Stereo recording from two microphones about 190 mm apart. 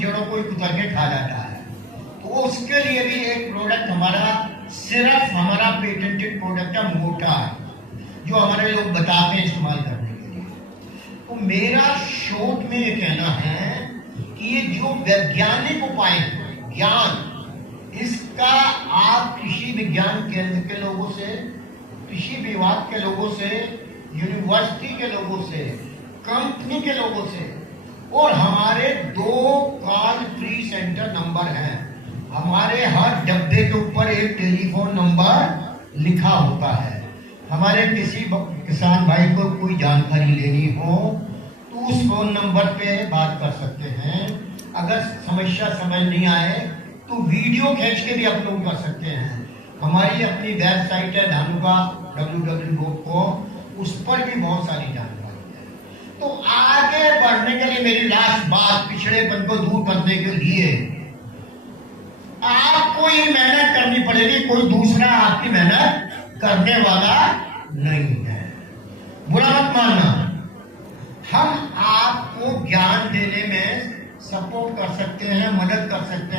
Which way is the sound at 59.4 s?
40° right (ahead or behind).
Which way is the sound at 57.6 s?
40° right (ahead or behind).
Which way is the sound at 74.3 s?
45° right (ahead or behind).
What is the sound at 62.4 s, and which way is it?
Speech, 40° right (ahead or behind).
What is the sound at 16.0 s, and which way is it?
A man's voice, 40° right (ahead or behind).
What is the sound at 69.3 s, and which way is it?
Speech, 45° right (ahead or behind).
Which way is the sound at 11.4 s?
40° right (ahead or behind).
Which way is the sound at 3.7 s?
45° right (ahead or behind).